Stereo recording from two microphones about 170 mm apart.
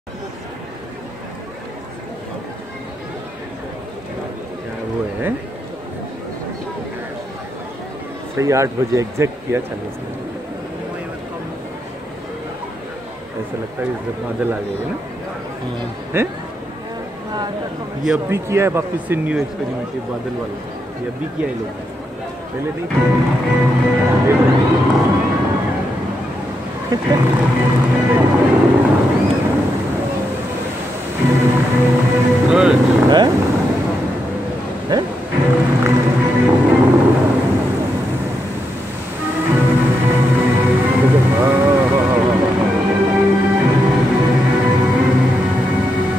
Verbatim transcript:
वो है सही आठ बजे एग्जैक्ट किया चालीस में। ऐसा लगता है कि बादल आ गए ना हैं? ये अब भी किया है वापस से न्यू एक्सपेरिमेंट बादल वाला, ये अब भी किया है लोग, पहले नहीं है? है?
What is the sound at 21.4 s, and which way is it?
Speech, 5° right (ahead or behind).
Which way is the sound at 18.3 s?
15° right (ahead or behind).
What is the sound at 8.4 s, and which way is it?
Speech, 20° right (ahead or behind).